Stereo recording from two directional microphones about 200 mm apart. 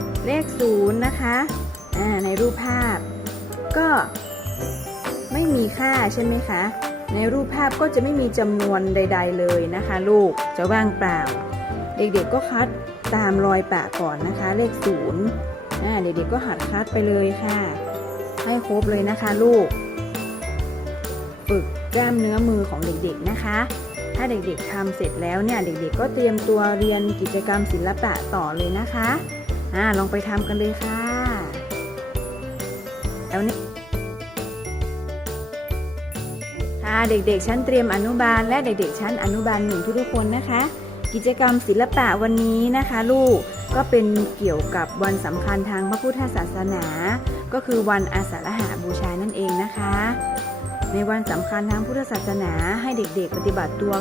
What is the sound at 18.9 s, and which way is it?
Speech, 15° left (ahead or behind).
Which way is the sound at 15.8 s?
20° left (ahead or behind).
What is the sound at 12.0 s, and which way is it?
Speech, 25° left (ahead or behind).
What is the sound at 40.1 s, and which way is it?
Speech, 30° left (ahead or behind).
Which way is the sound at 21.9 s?
20° left (ahead or behind).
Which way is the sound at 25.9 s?
15° left (ahead or behind).